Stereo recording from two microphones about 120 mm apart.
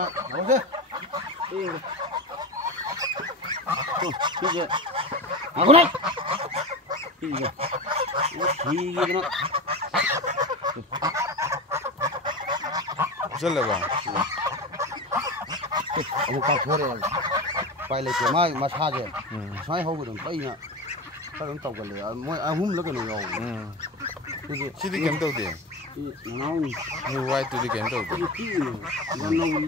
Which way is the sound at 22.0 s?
35° right (ahead or behind).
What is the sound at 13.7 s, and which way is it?
Speech, 45° right (ahead or behind).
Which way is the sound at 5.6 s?
55° right (ahead or behind).